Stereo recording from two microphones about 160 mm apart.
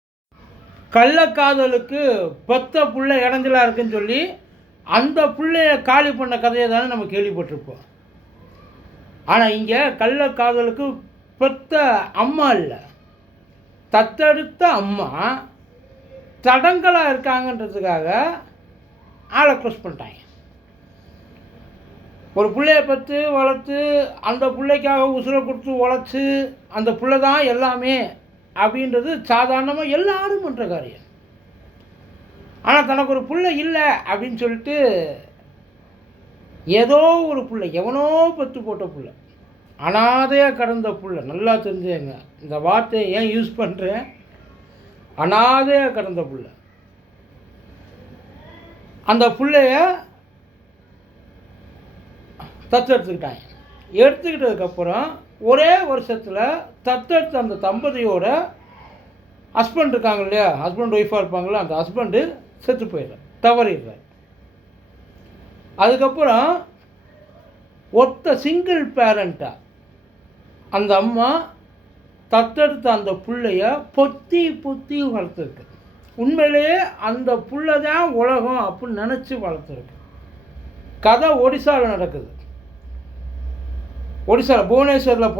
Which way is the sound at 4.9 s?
10° right (ahead or behind).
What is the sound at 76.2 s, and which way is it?
A woman's voice, 5° right (ahead or behind).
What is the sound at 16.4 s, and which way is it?
A man's voice, 10° right (ahead or behind).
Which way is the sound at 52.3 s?
15° right (ahead or behind).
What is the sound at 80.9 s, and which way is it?
A woman's voice, 10° right (ahead or behind).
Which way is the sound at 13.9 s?
15° right (ahead or behind).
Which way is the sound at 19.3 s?
15° right (ahead or behind).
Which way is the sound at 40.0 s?
10° right (ahead or behind).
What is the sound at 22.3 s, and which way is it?
A man's voice, 10° right (ahead or behind).